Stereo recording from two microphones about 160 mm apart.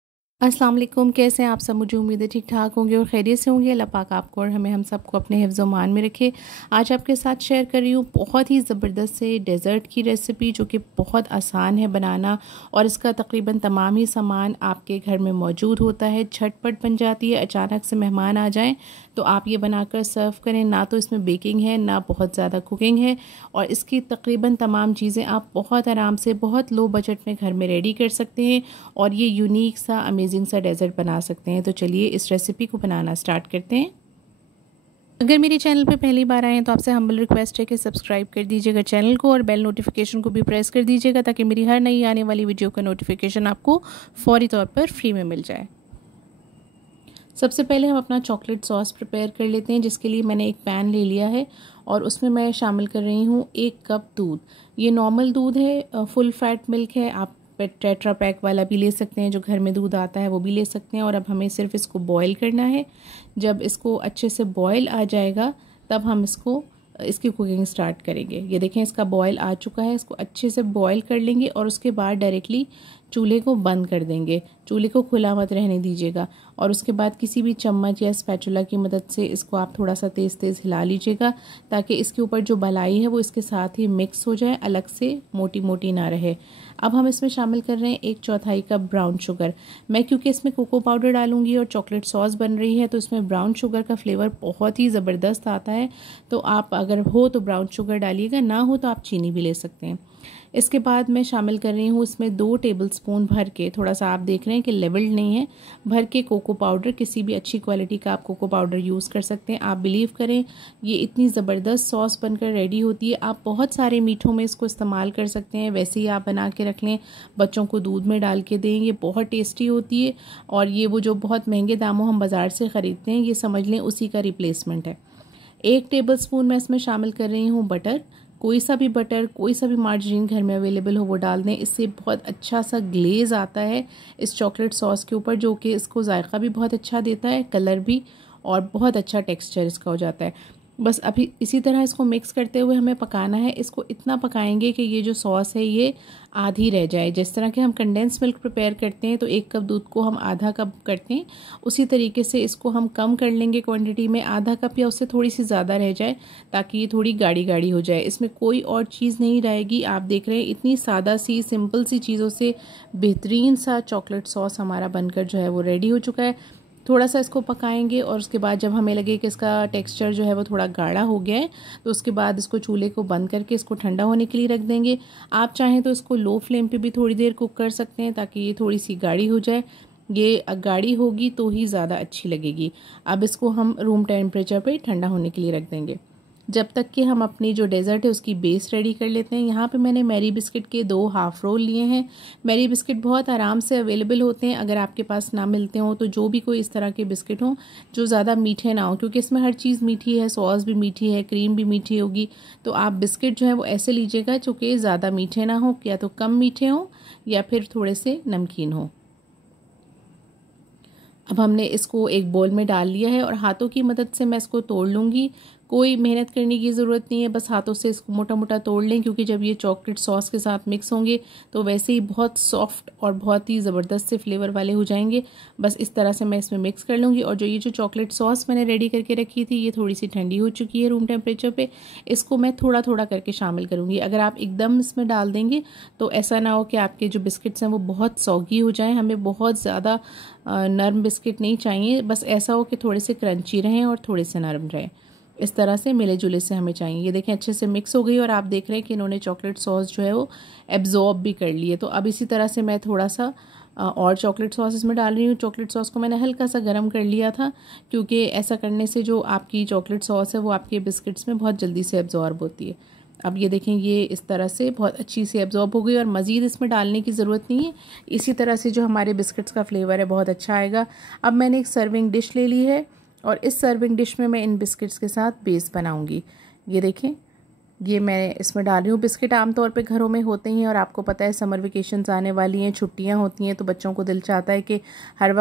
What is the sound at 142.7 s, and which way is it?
Speech, 40° right (ahead or behind).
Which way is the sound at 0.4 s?
55° right (ahead or behind).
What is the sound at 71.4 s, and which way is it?
A woman's voice, 40° right (ahead or behind).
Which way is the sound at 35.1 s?
75° right (ahead or behind).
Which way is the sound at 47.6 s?
35° right (ahead or behind).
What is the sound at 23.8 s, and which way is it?
Speech, 50° right (ahead or behind).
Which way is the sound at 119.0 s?
40° right (ahead or behind).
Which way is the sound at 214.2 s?
35° right (ahead or behind).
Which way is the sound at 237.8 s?
40° right (ahead or behind).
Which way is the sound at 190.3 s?
30° right (ahead or behind).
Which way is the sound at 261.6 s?
30° right (ahead or behind).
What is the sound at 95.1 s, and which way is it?
A woman's voice, 40° right (ahead or behind).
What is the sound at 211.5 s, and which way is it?
Speech, 30° right (ahead or behind).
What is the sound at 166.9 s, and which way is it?
Speech, 30° right (ahead or behind).